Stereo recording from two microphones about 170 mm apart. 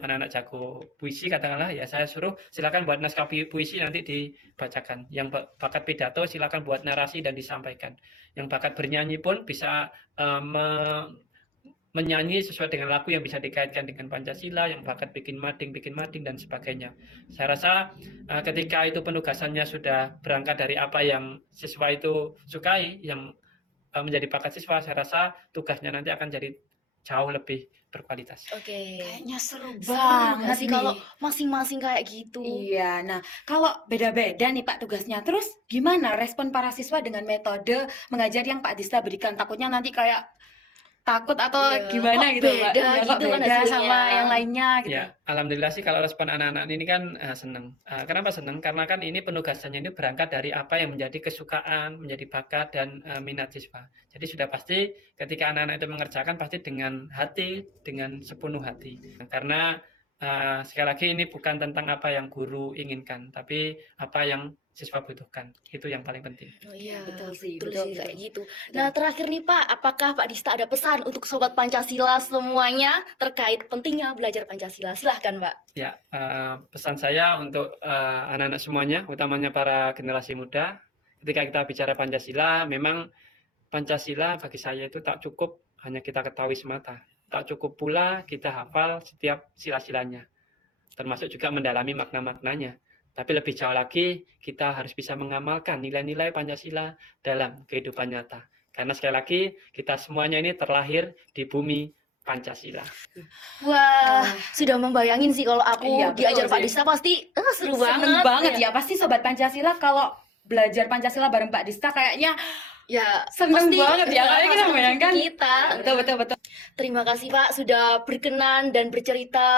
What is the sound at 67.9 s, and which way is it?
A child's voice, 30° right (ahead or behind).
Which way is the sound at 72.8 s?
30° right (ahead or behind).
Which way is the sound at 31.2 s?
25° right (ahead or behind).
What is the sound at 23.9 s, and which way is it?
Speech, 55° right (ahead or behind).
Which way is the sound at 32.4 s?
10° left (ahead or behind).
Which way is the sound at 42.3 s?
25° right (ahead or behind).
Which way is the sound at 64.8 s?
55° right (ahead or behind).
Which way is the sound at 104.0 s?
20° right (ahead or behind).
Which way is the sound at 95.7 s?
50° right (ahead or behind).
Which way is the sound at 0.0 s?
60° right (ahead or behind).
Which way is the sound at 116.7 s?
35° right (ahead or behind).